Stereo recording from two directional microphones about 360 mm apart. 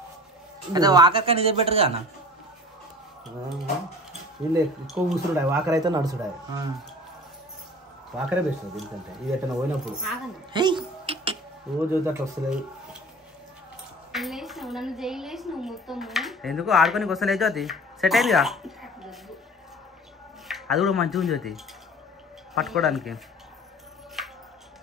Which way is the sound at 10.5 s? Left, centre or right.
Centre.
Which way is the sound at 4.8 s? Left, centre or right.
Centre.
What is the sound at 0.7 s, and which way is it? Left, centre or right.
Speech, centre.